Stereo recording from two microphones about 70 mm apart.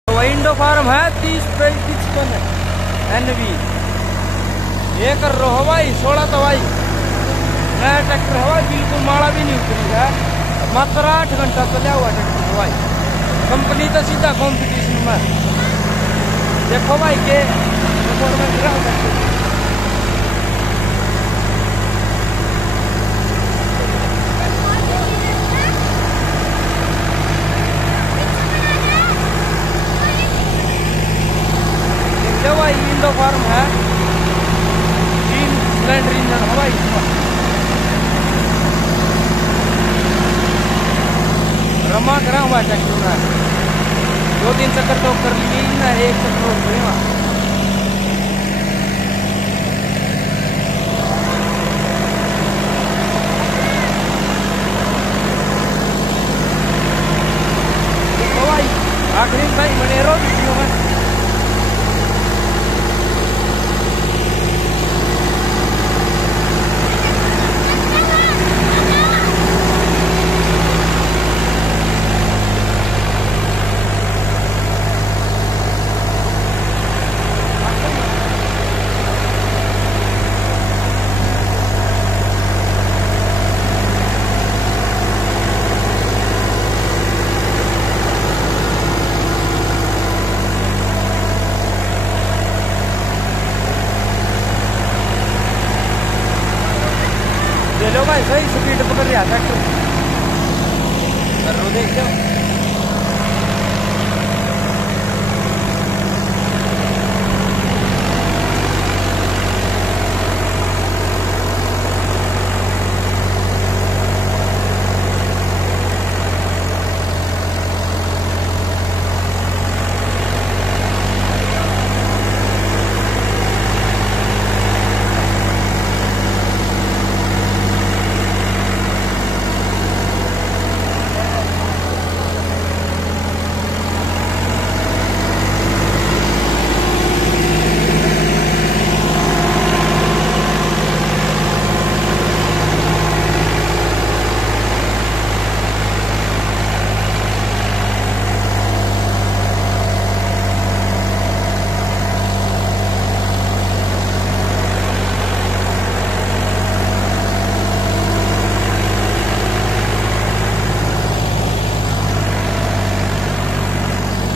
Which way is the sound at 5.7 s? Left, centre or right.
Centre.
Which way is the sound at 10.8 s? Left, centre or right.
Right.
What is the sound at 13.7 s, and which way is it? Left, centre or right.
Speech, centre.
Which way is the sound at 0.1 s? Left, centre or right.
Left.